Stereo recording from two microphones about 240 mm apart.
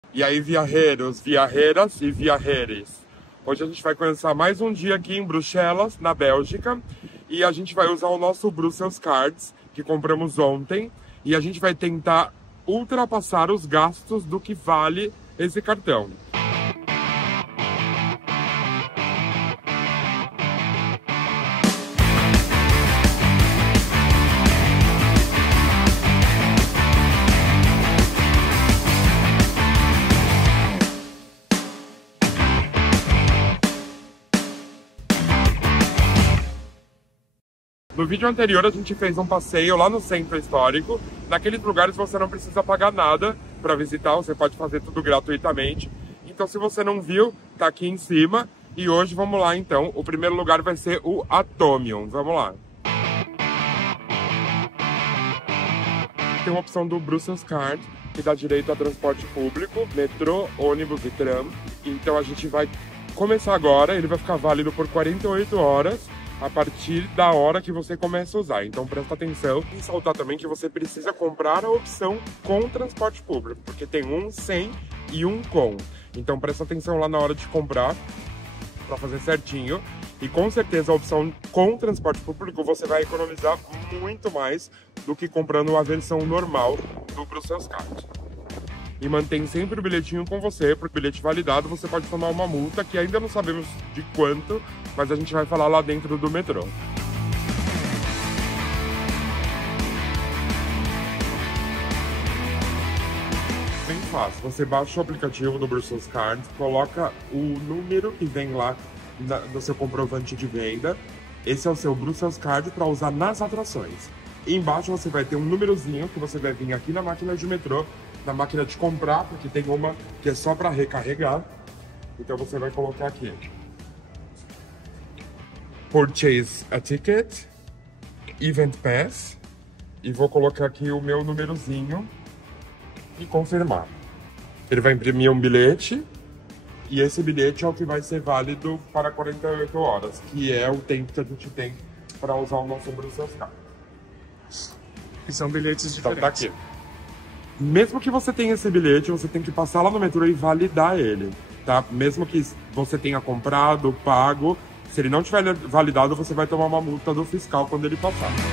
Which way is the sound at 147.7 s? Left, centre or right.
Centre.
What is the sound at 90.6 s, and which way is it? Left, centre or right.
Speech, centre.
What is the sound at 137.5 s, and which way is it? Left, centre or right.
A man's voice, centre.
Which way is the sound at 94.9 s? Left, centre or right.
Centre.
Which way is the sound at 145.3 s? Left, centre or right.
Centre.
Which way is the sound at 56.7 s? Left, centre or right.
Centre.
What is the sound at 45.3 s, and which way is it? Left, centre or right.
Speech, centre.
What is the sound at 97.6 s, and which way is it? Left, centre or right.
Music, centre.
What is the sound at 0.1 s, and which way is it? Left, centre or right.
A man's voice, centre.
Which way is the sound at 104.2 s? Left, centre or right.
Centre.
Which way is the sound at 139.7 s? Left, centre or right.
Centre.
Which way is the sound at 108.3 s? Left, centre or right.
Centre.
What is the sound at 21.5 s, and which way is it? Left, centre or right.
Music, centre.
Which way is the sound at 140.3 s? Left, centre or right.
Centre.